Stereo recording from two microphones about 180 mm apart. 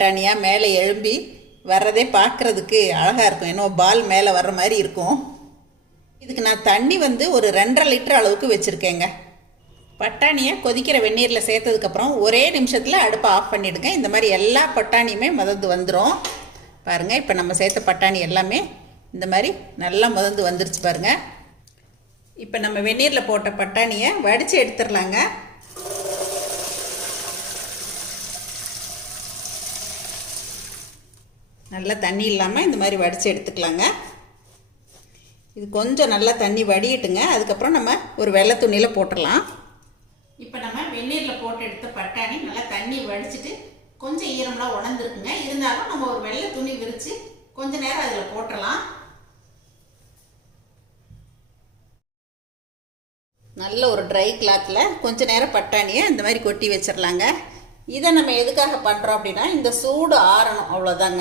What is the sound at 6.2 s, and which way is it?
A woman's voice, 35° right (ahead or behind).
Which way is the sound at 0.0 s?
35° right (ahead or behind).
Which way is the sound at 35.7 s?
55° left (ahead or behind).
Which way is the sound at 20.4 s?
40° right (ahead or behind).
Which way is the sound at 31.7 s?
55° left (ahead or behind).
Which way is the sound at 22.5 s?
60° left (ahead or behind).